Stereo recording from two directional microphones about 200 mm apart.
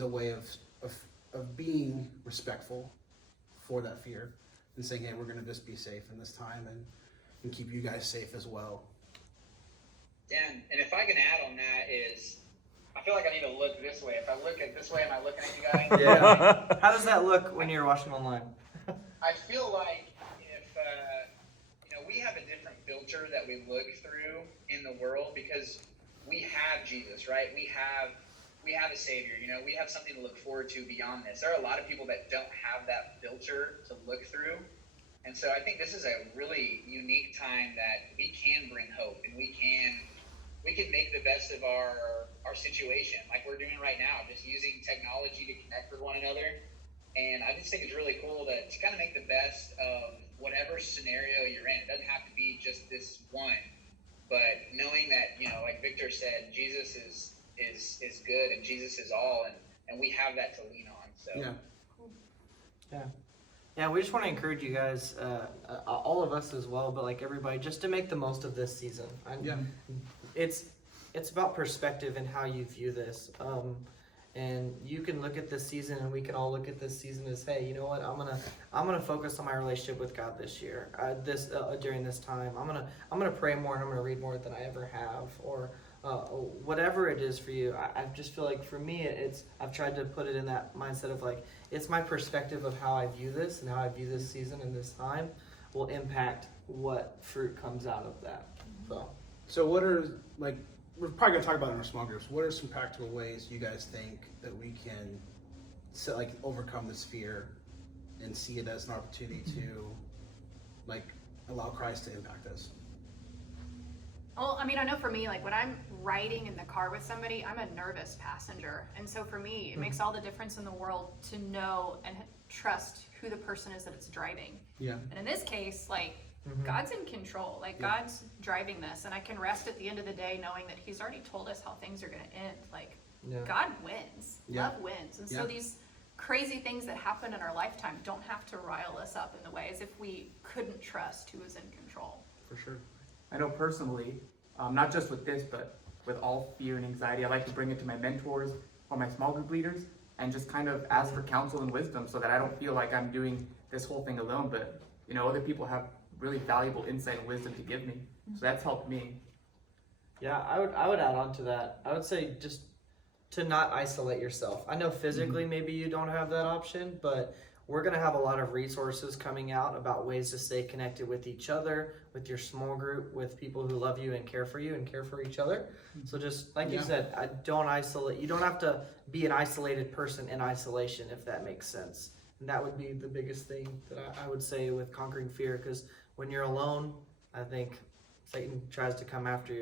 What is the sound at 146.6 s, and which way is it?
Speech, 15° right (ahead or behind).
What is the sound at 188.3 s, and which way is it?
A man's voice, 5° right (ahead or behind).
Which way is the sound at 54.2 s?
15° right (ahead or behind).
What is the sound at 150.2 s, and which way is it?
Speech, 15° right (ahead or behind).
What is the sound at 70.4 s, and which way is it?
Speech, 5° right (ahead or behind).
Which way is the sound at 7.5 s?
20° left (ahead or behind).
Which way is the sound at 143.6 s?
20° right (ahead or behind).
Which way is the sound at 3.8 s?
20° left (ahead or behind).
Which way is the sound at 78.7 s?
5° right (ahead or behind).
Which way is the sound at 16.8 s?
5° right (ahead or behind).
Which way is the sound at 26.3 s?
15° right (ahead or behind).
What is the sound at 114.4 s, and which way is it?
A woman's voice, 5° left (ahead or behind).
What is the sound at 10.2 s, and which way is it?
A man's voice, 15° right (ahead or behind).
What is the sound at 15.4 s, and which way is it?
A man's voice, 15° left (ahead or behind).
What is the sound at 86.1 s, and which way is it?
Speech, centre (ahead or behind).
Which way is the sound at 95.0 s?
5° right (ahead or behind).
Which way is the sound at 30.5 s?
15° right (ahead or behind).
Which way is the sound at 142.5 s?
20° left (ahead or behind).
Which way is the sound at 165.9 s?
5° right (ahead or behind).